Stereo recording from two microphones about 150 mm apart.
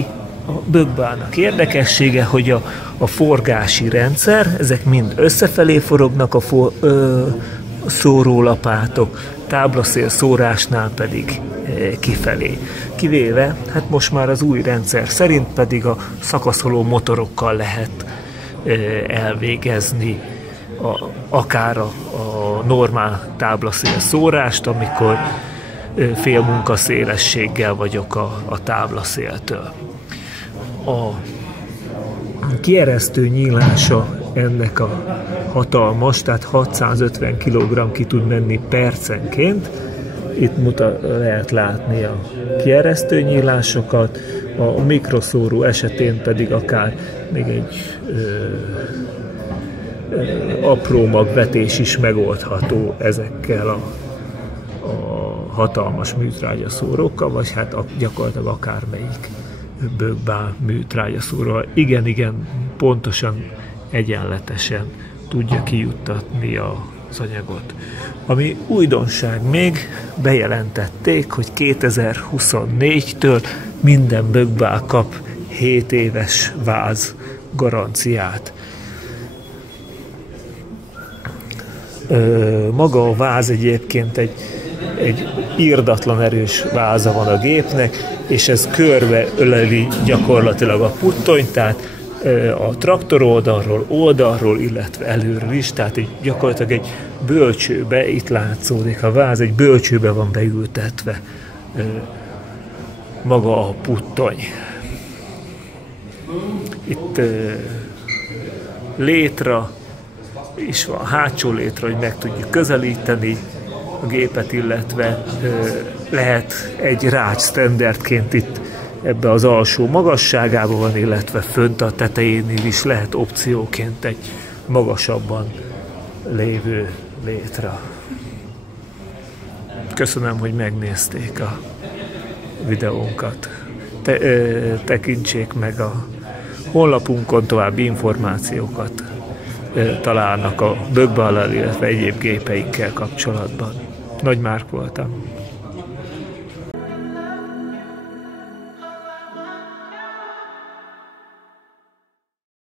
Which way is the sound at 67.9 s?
15° left (ahead or behind).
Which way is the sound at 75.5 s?
25° right (ahead or behind).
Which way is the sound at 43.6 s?
25° left (ahead or behind).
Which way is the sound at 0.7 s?
Centre (ahead or behind).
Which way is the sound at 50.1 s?
25° left (ahead or behind).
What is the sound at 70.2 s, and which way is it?
Speech, 20° right (ahead or behind).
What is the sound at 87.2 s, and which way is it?
A man's voice, 25° right (ahead or behind).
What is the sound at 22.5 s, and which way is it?
Speech, 10° right (ahead or behind).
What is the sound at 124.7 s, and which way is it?
Speech, 20° left (ahead or behind).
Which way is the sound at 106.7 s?
10° right (ahead or behind).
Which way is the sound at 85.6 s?
25° right (ahead or behind).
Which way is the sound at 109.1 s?
10° right (ahead or behind).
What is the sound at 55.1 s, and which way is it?
Speech, 20° left (ahead or behind).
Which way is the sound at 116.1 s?
15° right (ahead or behind).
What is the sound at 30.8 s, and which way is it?
Speech, centre (ahead or behind).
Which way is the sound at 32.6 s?
25° left (ahead or behind).